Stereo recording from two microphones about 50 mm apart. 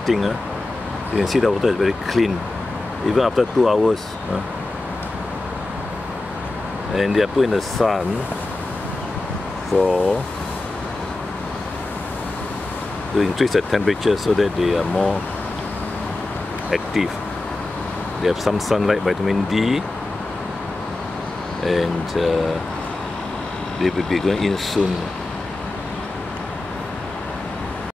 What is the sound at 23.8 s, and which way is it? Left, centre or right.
Speech, centre.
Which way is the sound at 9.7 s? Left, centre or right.
Left.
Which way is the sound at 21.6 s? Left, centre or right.
Centre.